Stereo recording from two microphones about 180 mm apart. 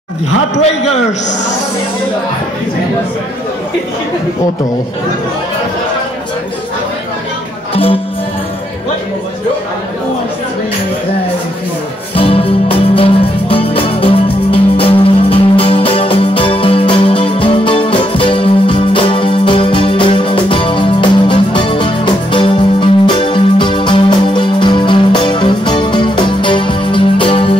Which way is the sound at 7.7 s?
30° left (ahead or behind).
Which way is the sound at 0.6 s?
40° left (ahead or behind).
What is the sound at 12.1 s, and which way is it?
Music, 30° left (ahead or behind).